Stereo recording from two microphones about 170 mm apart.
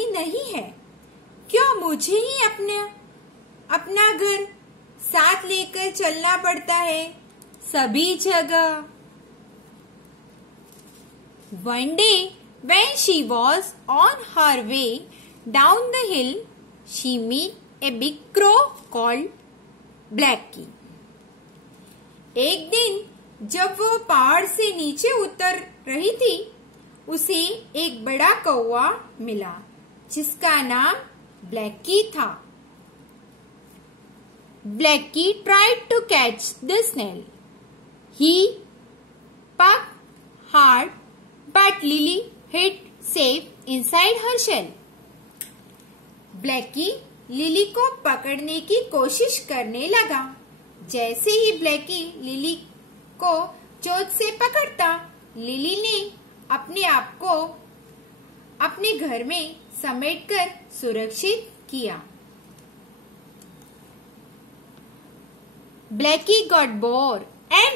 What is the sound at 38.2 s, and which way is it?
A woman's voice, 30° left (ahead or behind).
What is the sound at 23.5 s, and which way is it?
A woman's voice, 45° left (ahead or behind).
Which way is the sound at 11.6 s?
35° left (ahead or behind).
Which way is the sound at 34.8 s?
30° left (ahead or behind).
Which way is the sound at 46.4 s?
50° left (ahead or behind).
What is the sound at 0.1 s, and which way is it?
A woman's voice, 40° left (ahead or behind).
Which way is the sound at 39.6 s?
35° left (ahead or behind).